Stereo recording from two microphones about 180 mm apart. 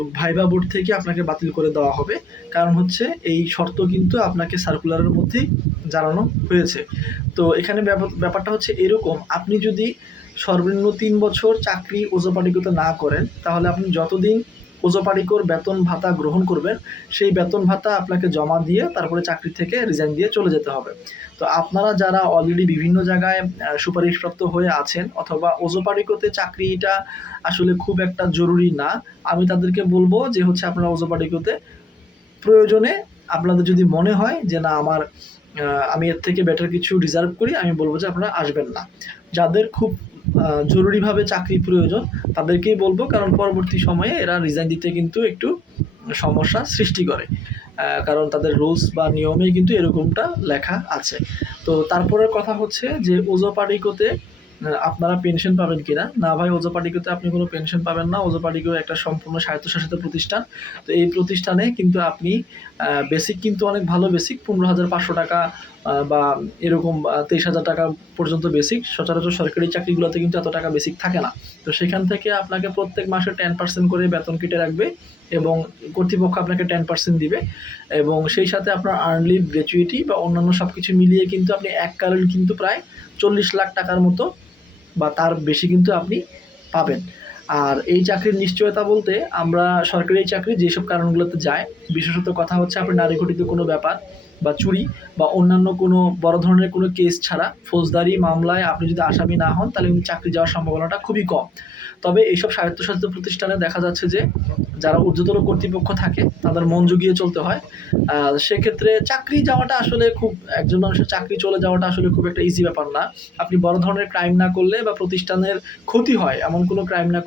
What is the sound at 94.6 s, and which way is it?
Speech, 20° right (ahead or behind).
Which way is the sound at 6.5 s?
20° right (ahead or behind).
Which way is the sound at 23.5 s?
20° right (ahead or behind).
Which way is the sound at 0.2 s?
20° right (ahead or behind).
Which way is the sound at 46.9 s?
20° right (ahead or behind).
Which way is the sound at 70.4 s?
20° right (ahead or behind).